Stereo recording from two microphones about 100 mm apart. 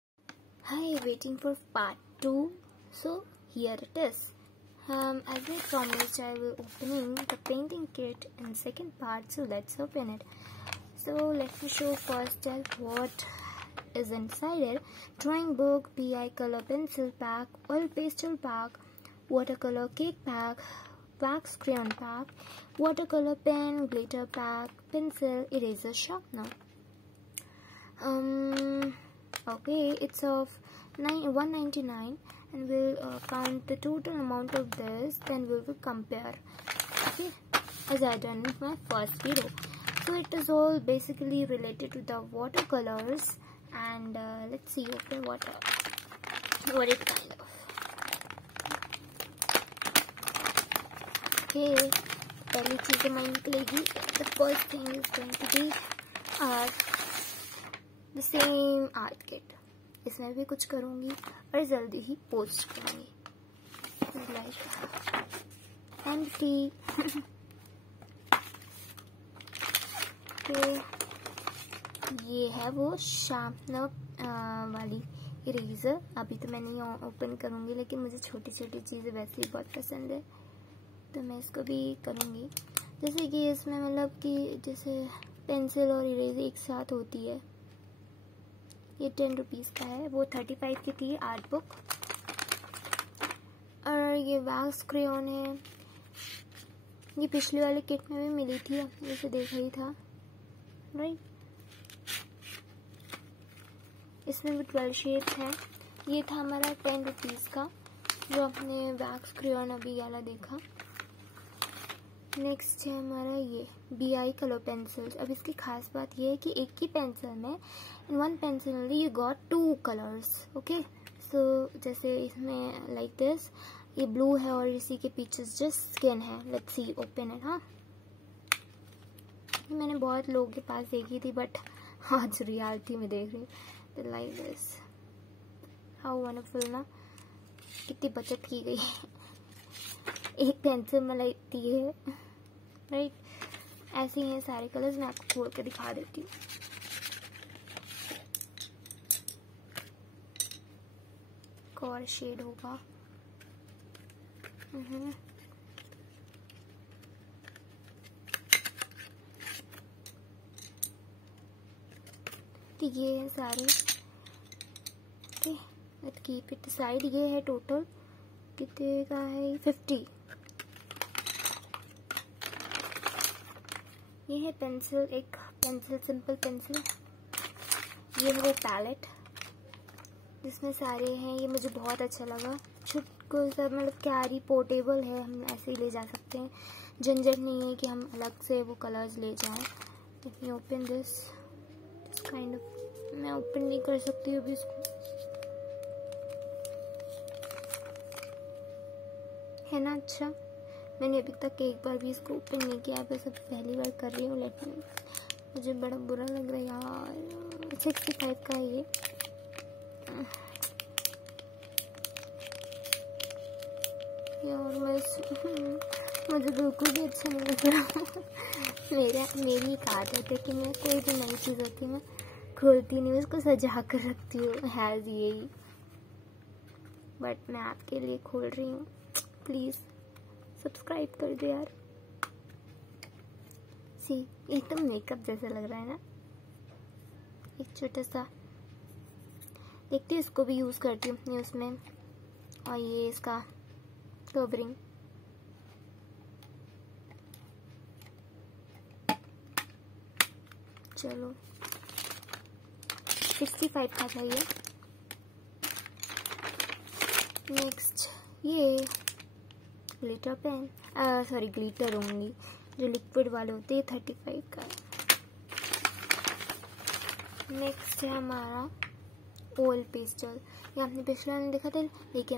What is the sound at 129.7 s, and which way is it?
A woman's voice, 40° left (ahead or behind).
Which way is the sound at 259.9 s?
25° left (ahead or behind).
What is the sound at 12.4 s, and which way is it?
A woman's voice, 35° left (ahead or behind).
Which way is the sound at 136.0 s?
25° left (ahead or behind).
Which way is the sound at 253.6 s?
20° left (ahead or behind).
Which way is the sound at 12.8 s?
20° left (ahead or behind).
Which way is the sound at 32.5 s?
20° left (ahead or behind).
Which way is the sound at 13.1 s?
35° left (ahead or behind).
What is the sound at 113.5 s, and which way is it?
A woman's voice, 30° left (ahead or behind).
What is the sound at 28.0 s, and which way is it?
A woman's voice, 35° left (ahead or behind).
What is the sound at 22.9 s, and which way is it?
A woman's voice, 50° left (ahead or behind).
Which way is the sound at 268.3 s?
35° left (ahead or behind).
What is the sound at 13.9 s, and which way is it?
A woman's voice, 35° left (ahead or behind).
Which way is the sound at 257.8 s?
40° left (ahead or behind).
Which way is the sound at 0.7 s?
40° left (ahead or behind).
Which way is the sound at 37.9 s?
35° left (ahead or behind).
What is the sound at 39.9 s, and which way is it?
A woman's voice, 30° left (ahead or behind).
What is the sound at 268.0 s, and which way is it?
Speech, 25° left (ahead or behind).